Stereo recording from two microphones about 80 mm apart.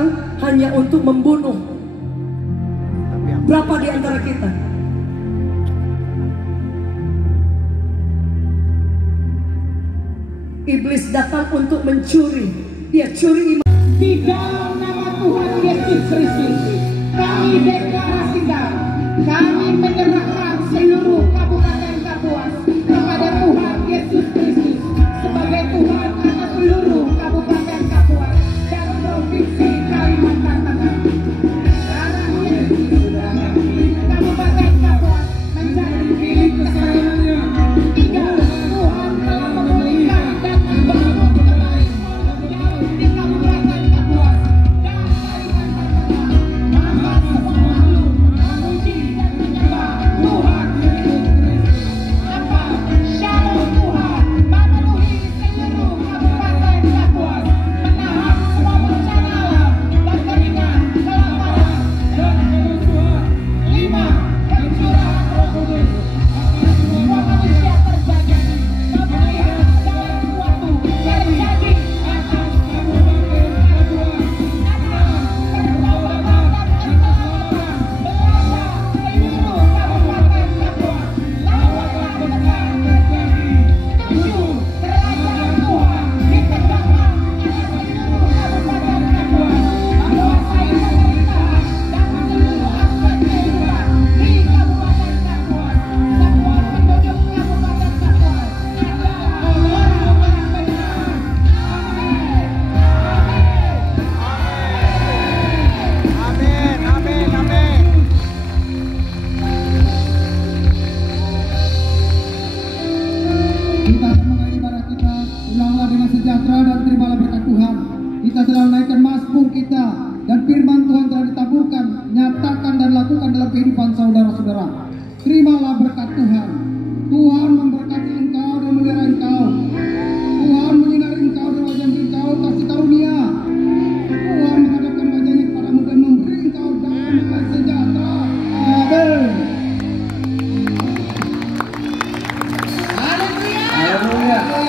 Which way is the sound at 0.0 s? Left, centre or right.
Right.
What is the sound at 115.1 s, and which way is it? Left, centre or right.
Music, right.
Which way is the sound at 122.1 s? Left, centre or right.
Right.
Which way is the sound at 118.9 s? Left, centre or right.
Right.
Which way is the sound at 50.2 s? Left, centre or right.
Right.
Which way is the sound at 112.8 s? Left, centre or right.
Right.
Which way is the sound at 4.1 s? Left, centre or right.
Right.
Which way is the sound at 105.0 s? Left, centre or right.
Centre.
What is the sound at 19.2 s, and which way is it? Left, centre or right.
Music, centre.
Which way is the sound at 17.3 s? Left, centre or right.
Right.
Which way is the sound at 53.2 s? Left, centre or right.
Right.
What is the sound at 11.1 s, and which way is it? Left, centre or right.
Speech, right.